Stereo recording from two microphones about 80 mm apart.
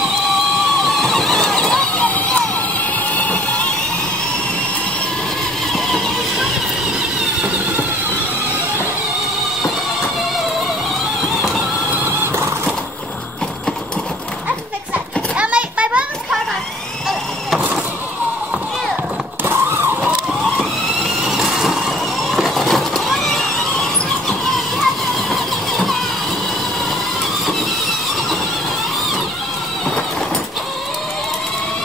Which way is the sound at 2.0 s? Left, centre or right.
Centre.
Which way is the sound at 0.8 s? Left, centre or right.
Centre.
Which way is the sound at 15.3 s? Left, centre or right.
Centre.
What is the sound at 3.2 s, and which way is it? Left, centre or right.
Music, centre.